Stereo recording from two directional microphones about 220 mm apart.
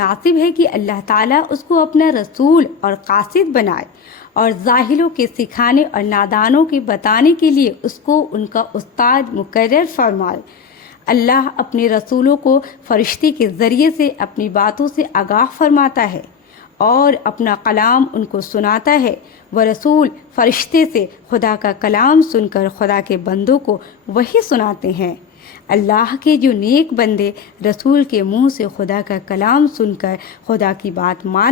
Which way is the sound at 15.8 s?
40° left (ahead or behind).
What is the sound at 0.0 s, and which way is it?
A woman's voice, 40° left (ahead or behind).